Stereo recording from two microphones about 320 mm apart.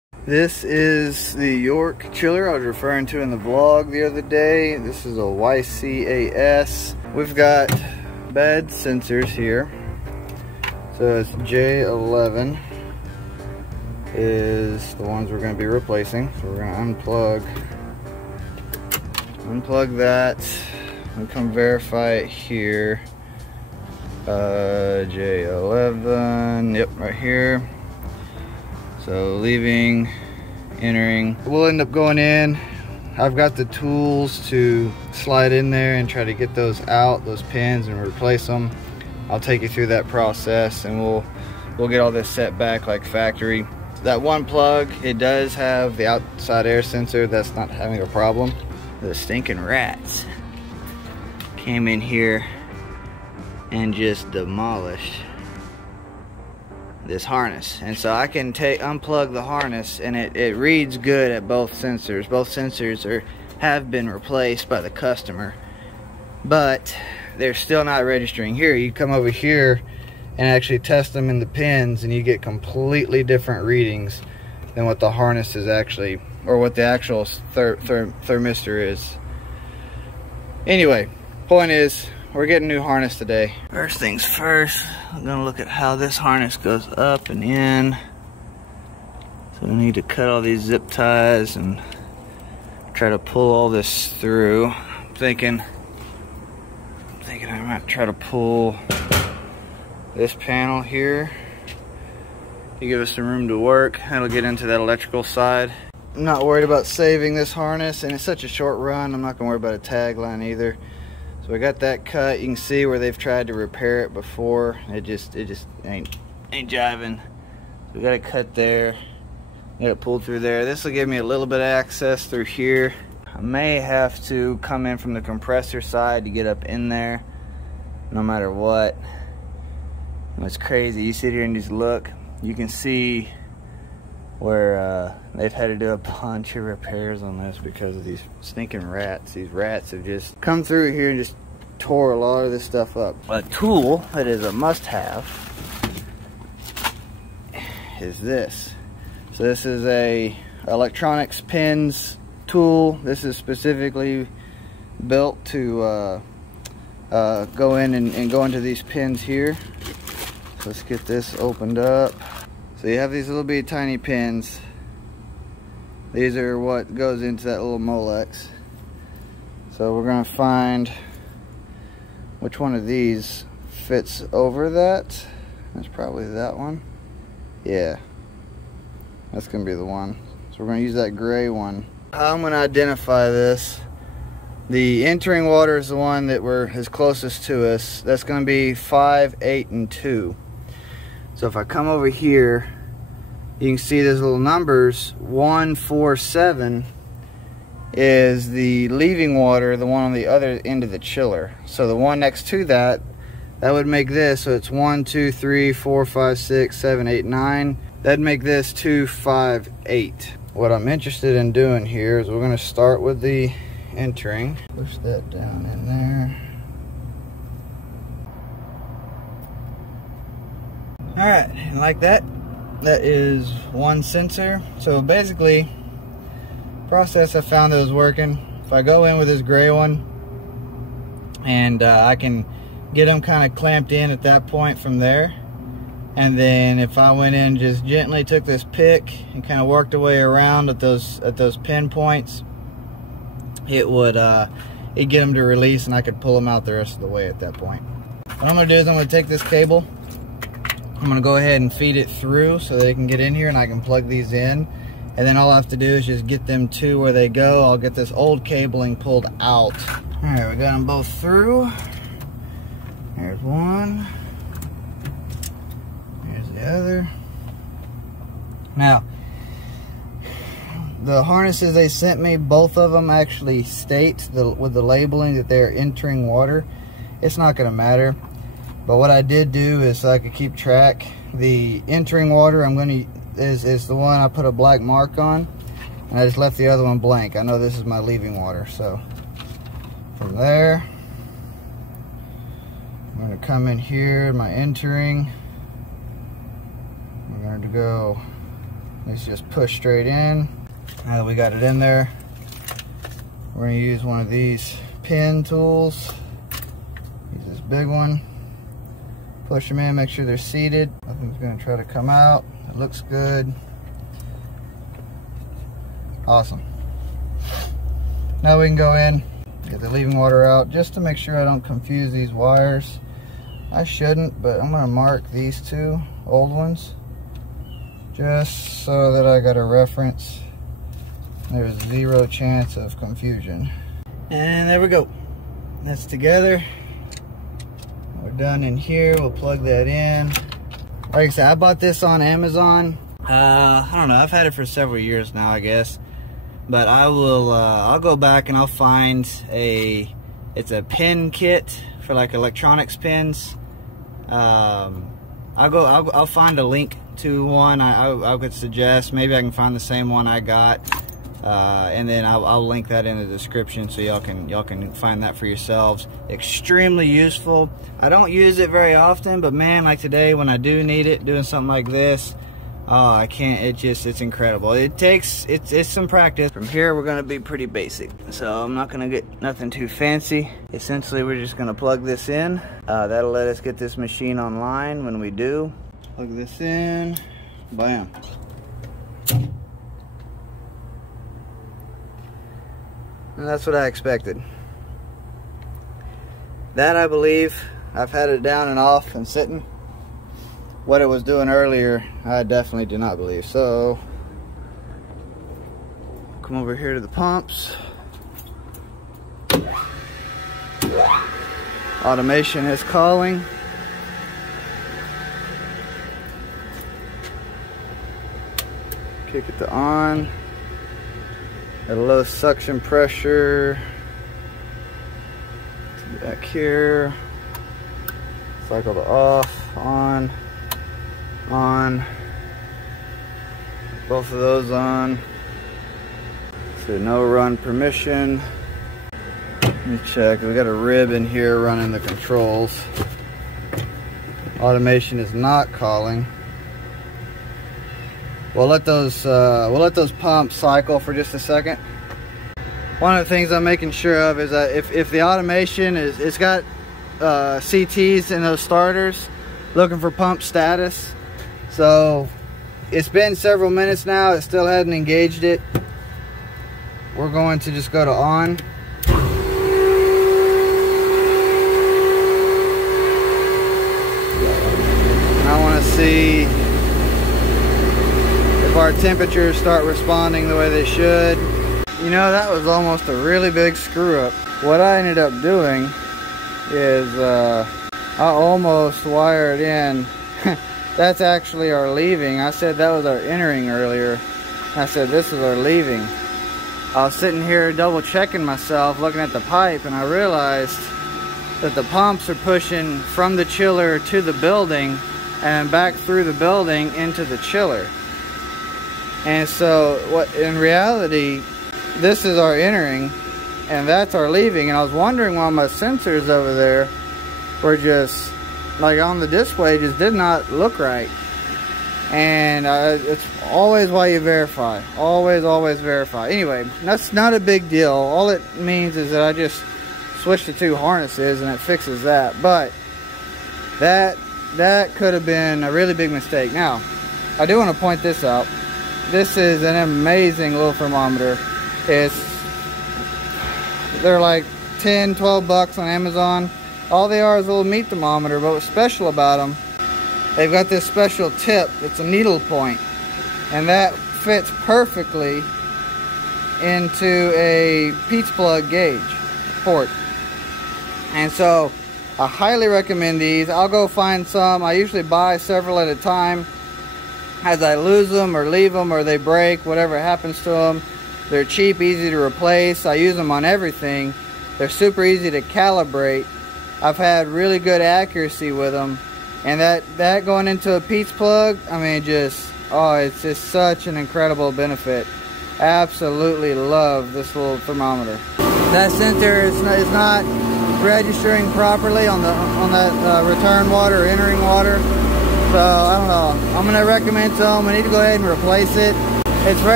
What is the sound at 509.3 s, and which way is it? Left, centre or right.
Speech, centre.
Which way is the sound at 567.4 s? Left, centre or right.
Centre.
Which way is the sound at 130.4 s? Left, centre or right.
Centre.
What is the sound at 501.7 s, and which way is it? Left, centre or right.
Speech, centre.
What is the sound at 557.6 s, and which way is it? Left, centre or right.
Speech, right.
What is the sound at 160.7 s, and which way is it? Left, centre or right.
Speech, centre.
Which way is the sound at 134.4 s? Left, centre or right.
Centre.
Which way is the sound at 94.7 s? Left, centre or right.
Centre.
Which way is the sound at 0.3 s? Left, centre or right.
Centre.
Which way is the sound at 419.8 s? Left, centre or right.
Centre.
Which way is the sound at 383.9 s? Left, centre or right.
Centre.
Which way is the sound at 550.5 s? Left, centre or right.
Centre.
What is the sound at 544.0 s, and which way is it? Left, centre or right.
Speech, centre.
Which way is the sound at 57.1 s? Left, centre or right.
Centre.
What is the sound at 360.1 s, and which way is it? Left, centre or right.
Speech, right.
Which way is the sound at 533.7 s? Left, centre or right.
Centre.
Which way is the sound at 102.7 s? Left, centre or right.
Centre.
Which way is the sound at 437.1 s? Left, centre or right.
Centre.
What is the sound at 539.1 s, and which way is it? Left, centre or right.
Speech, centre.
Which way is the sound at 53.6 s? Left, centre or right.
Centre.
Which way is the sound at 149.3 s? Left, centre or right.
Centre.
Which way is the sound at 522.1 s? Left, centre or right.
Centre.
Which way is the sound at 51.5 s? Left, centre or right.
Centre.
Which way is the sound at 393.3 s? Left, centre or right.
Centre.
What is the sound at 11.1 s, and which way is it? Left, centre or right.
Speech, centre.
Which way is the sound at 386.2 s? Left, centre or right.
Right.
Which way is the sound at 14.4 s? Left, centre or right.
Centre.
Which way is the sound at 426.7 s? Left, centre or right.
Left.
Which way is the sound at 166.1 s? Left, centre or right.
Centre.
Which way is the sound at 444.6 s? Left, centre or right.
Centre.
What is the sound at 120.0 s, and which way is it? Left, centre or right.
Speech, centre.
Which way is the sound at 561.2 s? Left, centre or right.
Centre.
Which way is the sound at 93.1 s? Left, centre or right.
Centre.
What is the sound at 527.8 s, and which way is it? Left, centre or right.
Speech, centre.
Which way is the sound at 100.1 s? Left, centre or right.
Centre.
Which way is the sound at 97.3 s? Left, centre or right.
Centre.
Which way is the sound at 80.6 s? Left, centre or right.
Centre.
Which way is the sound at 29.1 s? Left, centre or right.
Centre.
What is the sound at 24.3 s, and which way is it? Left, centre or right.
Mantra, centre.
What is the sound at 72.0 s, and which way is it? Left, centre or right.
Speech, centre.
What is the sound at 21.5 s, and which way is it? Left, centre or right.
Speech, centre.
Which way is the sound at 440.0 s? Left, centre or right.
Centre.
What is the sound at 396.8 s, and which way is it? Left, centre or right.
Speech, centre.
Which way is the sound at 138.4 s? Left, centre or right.
Centre.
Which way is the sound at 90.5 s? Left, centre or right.
Centre.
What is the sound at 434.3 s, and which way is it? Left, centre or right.
A man's voice, centre.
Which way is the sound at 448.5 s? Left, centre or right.
Centre.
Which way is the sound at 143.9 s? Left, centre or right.
Centre.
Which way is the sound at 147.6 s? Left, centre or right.
Centre.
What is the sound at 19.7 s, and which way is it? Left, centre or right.
Speech, centre.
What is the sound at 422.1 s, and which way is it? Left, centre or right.
Speech, centre.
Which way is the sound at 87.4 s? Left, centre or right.
Centre.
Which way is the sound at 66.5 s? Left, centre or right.
Centre.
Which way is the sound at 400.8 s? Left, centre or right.
Centre.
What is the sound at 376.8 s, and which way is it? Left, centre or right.
Speech, centre.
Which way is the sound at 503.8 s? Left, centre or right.
Centre.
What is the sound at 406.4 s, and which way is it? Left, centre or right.
Speech, centre.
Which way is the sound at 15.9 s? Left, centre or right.
Centre.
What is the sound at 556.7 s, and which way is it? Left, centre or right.
Speech, centre.